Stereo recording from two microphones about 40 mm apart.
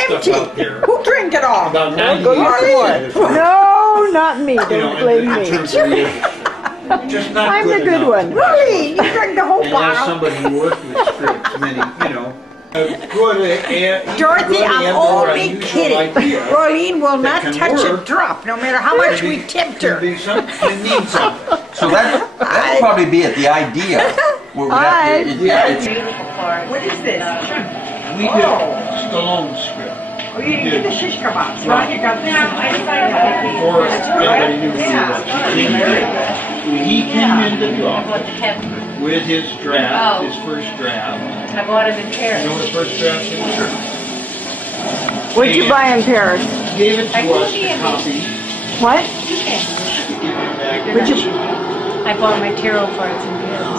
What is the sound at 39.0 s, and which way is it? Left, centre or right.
A man's voice, left.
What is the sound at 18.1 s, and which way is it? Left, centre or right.
Speech, centre.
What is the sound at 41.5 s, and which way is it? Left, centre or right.
A woman's voice, left.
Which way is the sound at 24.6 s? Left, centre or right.
Centre.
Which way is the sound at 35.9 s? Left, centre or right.
Left.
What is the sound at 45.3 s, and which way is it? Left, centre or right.
A woman's voice, left.